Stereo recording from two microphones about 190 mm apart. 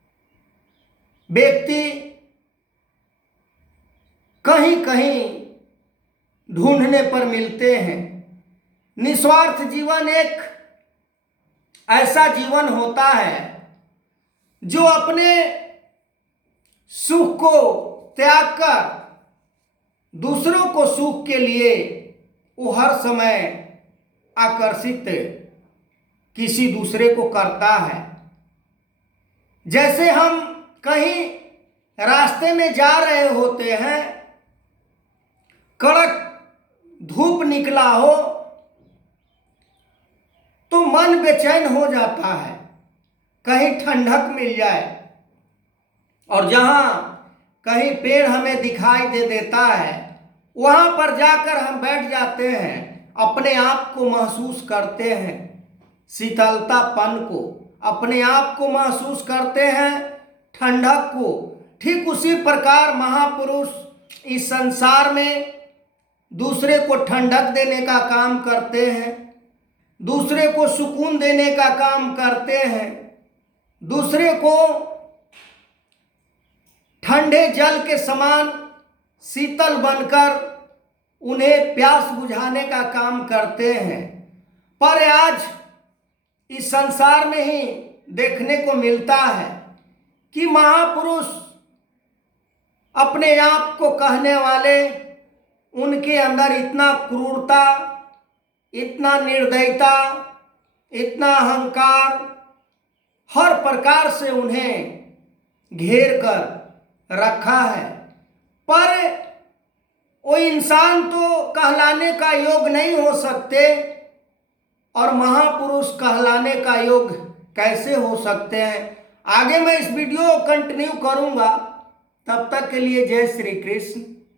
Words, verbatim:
व्यक्ति कहीं कहीं ढूंढने पर मिलते हैं। निस्वार्थ जीवन एक ऐसा जीवन होता है जो अपने सुख को त्याग कर दूसरों को सुख के लिए वो हर समय आकर्षित किसी दूसरे को करता है। जैसे हम कहीं रास्ते में जा रहे होते हैं, कड़क धूप निकला हो तो मन बेचैन हो जाता है, कहीं ठंडक मिल जाए, और जहाँ कहीं पेड़ हमें दिखाई दे देता है वहाँ पर जाकर हम बैठ जाते हैं, अपने आप को महसूस करते हैं, शीतलतापन को अपने आप को महसूस करते हैं, ठंडक को। ठीक उसी प्रकार महापुरुष इस संसार में दूसरे को ठंडक देने का काम करते हैं, दूसरे को सुकून देने का काम करते हैं, दूसरे को ठंडे जल के समान शीतल बनकर उन्हें प्यास बुझाने का काम करते हैं। पर आज इस संसार में ही देखने को मिलता है कि महापुरुष अपने आप को कहने वाले, उनके अंदर इतना क्रूरता, इतना निर्दयता, इतना अहंकार हर प्रकार से उन्हें घेर कर रखा है। पर वो इंसान तो कहलाने का योग नहीं हो सकते, और महापुरुष कहलाने का योग कैसे हो सकते हैं। आगे मैं इस वीडियो को कंटिन्यू करूंगा, तब तक के लिए जय श्री कृष्ण।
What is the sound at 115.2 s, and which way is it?
Speech, 15° left (ahead or behind).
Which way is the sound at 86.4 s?
15° left (ahead or behind).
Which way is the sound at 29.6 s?
20° left (ahead or behind).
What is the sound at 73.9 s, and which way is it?
A man's voice, 15° left (ahead or behind).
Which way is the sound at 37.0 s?
20° left (ahead or behind).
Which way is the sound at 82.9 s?
15° left (ahead or behind).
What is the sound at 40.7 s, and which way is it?
A man's voice, 15° left (ahead or behind).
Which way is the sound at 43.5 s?
15° left (ahead or behind).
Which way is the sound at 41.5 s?
15° left (ahead or behind).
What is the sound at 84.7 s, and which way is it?
Speech, 15° left (ahead or behind).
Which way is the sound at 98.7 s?
15° left (ahead or behind).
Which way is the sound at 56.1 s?
15° left (ahead or behind).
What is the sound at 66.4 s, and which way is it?
A man's voice, 20° left (ahead or behind).